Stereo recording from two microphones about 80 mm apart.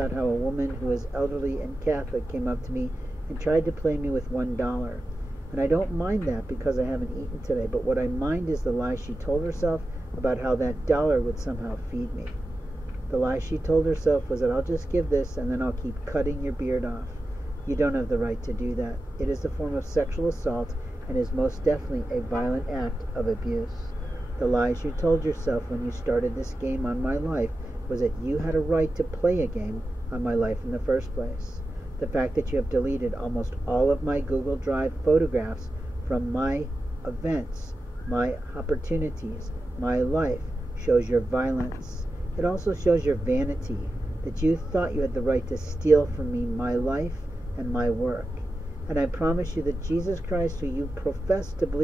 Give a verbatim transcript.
about how a woman who was elderly and Catholic came up to me and tried to play me with one dollar. And I don't mind that because I haven't eaten today, but what I mind is the lie she told herself about how that dollar would somehow feed me. The lie she told herself was that I'll just give this and then I'll keep cutting your beard off. You don't have the right to do that. It is a form of sexual assault and is most definitely a violent act of abuse. The lies you told yourself when you started this game on my life was that you had a right to play a game on my life in the first place. The fact that you have deleted almost all of my Google Drive photographs from my events, my opportunities, my life, shows your violence. It also shows your vanity, that you thought you had the right to steal from me my life and my work. And I promise you that Jesus Christ, who you profess to believe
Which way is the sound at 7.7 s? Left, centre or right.
Right.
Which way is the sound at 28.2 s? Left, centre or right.
Right.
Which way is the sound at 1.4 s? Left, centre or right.
Right.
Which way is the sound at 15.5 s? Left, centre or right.
Right.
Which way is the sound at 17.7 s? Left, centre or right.
Right.